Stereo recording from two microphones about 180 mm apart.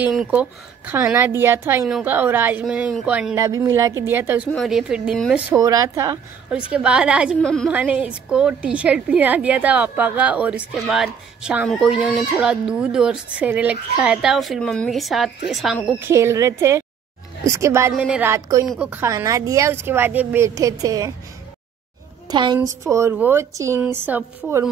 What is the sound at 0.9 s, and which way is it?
A woman's voice, 15° right (ahead or behind).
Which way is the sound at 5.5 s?
20° right (ahead or behind).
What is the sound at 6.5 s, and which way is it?
A woman's voice, 5° right (ahead or behind).